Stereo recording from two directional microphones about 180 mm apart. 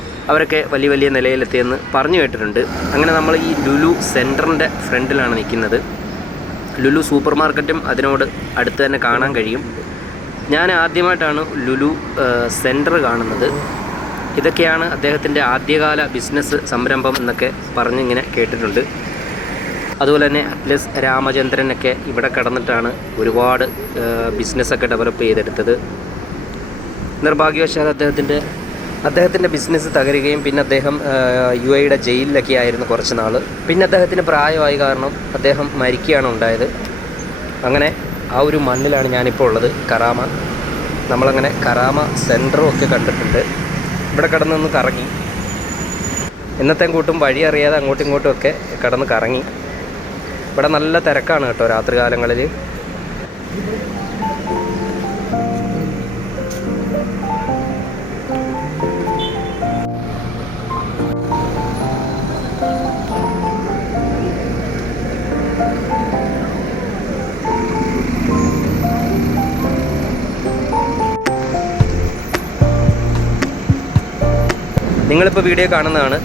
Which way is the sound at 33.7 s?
10° left (ahead or behind).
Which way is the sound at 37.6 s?
10° left (ahead or behind).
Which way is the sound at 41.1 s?
10° left (ahead or behind).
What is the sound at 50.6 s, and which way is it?
Speech, 10° left (ahead or behind).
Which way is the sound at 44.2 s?
10° left (ahead or behind).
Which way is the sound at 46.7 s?
10° left (ahead or behind).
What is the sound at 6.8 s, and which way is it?
Speech, 5° left (ahead or behind).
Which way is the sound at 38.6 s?
20° right (ahead or behind).